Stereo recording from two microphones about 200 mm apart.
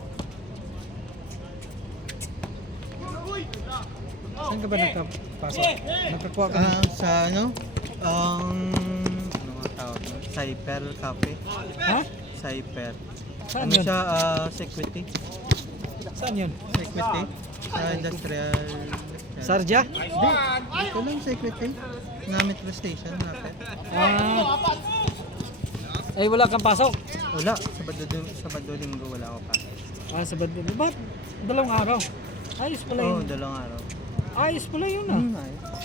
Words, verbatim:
Saan ka ba nagpapasok? Nagpakuha ka uh, sa ano? Um, ano nga tawag? Cyper Cafe. Ha? Cyper. Saan ano yun? Siya, uh, security. Saan yun? Security. Uh, industrial. Sarja? Hindi. Ito lang security. Na metro station natin. Ah. Ay, wala kang pasok? Wala. Sabado, Sabado Linggo wala ako pasok. Ah, Sabado Linggo. Ba't? Dalawang araw? Ayos pala yun. Oo, dalawang araw. Ayos pala yun ah. Hmm, ayos.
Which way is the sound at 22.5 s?
60° right (ahead or behind).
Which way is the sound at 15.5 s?
55° right (ahead or behind).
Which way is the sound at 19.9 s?
60° left (ahead or behind).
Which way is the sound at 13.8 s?
10° left (ahead or behind).